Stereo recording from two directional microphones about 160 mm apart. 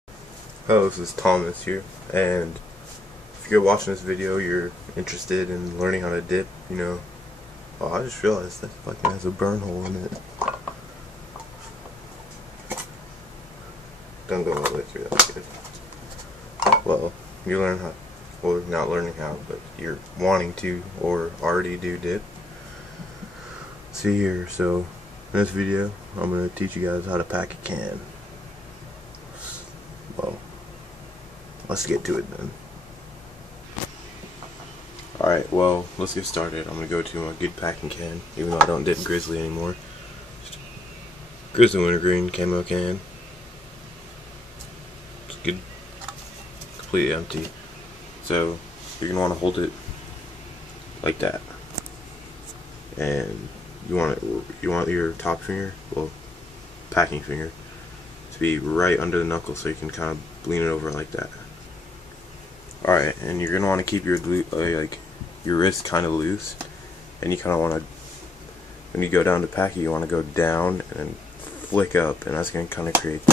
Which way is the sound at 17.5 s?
5° left (ahead or behind).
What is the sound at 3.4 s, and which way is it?
Speech, 5° left (ahead or behind).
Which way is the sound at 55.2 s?
15° left (ahead or behind).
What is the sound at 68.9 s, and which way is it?
Speech, 15° left (ahead or behind).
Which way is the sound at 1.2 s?
5° left (ahead or behind).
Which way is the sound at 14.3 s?
10° right (ahead or behind).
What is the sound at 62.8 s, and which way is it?
Speech, 15° left (ahead or behind).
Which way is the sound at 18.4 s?
Centre (ahead or behind).